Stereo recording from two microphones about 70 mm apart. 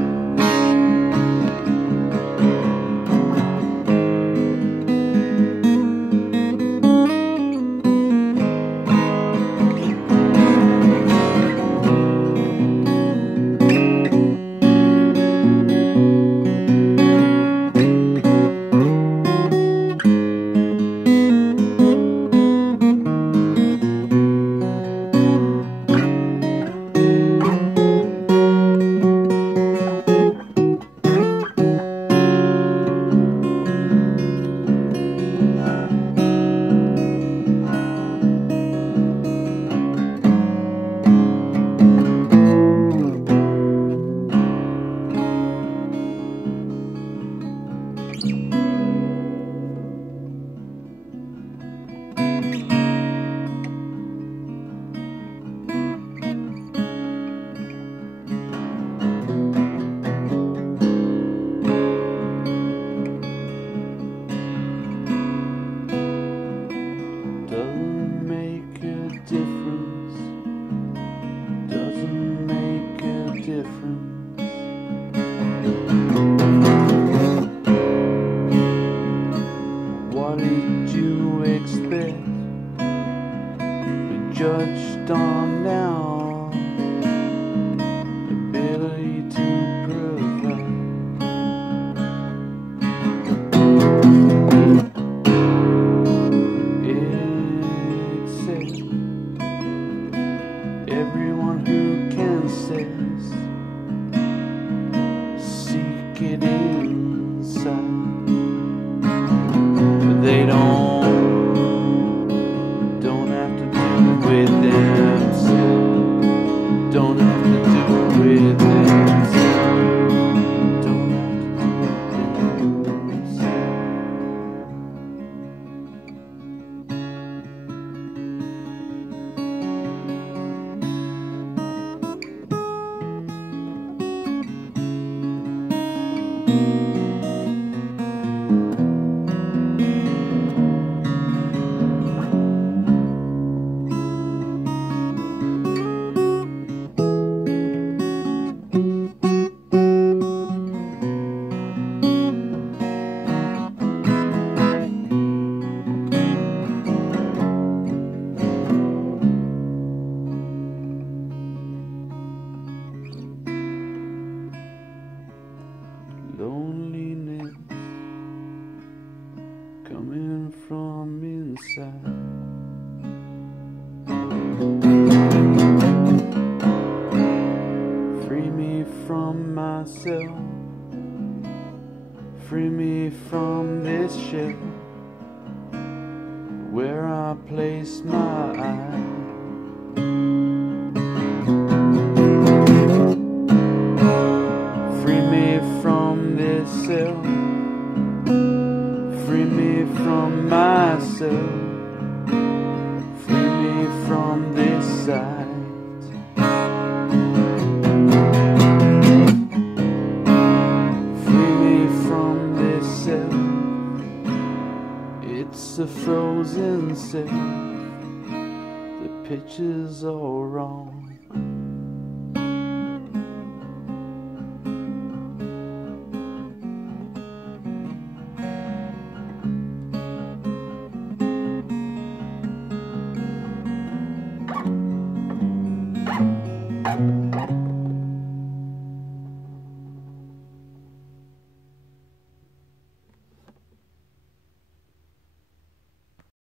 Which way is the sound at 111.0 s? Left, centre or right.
Right.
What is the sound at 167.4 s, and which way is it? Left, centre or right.
Music, right.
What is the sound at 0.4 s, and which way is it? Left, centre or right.
Music, right.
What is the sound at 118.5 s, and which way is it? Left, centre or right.
Music, right.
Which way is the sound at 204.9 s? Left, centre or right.
Centre.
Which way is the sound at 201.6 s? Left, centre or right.
Right.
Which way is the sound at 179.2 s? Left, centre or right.
Left.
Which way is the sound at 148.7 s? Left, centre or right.
Right.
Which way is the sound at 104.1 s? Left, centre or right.
Right.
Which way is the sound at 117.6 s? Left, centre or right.
Right.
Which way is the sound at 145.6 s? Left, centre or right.
Right.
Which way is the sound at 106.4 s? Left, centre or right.
Right.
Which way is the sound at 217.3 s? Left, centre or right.
Right.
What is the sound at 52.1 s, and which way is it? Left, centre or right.
Music, right.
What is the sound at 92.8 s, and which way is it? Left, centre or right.
Music, right.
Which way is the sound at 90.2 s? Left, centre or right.
Right.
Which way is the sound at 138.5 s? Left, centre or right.
Right.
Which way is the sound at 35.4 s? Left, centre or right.
Right.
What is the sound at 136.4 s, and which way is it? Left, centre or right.
Music, right.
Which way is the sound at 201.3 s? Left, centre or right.
Right.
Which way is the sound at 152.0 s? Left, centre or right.
Right.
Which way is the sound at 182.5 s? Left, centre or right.
Centre.